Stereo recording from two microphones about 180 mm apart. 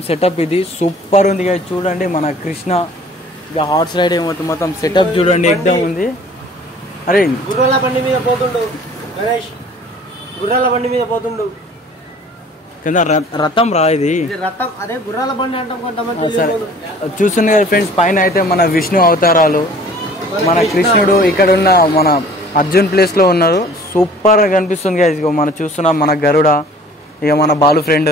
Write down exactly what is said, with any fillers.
setup ఇది super ఉంది guys చూడండి మన కృష్ణ ఇక హార్స్ రైడ్ ఏమవుతుంది మొత్తం సెటప్ చూడండి ఎక్దమ్ ఉంది అరే గుర్రాల బండి మీద పోతుండు గణేష్ గుర్రాల బండి మీద పోతుండు కింద రథం రా ఇది రథం అదే గుర్రాల బండి అంటాం కొంతమంది చూస్తున్నారు కదా ఫ్రెండ్స్ పైన అయితే మన విష్ణు అవతారాలు మన కృష్ణుడు ఇక్కడ ఉన్న మన అర్జున్ ప్లేస్ లో ఉన్నారు సూపర్ గా కనిపిస్తుంది guys ఇగో మనం చూస్తున్నాం మన గరుడ ఇక మన బాలు ఫ్రెండ్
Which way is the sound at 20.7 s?
60° left (ahead or behind).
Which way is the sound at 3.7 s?
25° left (ahead or behind).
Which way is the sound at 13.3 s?
30° left (ahead or behind).